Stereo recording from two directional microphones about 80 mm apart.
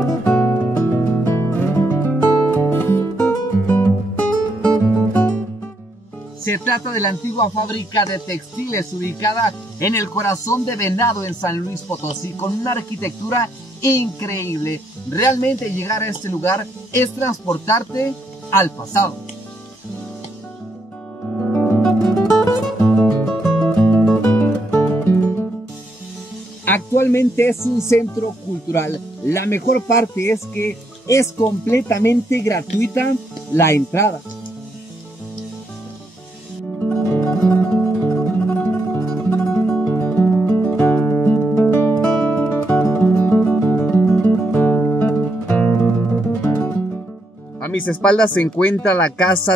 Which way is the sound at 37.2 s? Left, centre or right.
Centre.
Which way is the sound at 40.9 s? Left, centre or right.
Left.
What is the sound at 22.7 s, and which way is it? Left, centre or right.
Music, left.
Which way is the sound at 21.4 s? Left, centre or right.
Left.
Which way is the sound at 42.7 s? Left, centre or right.
Left.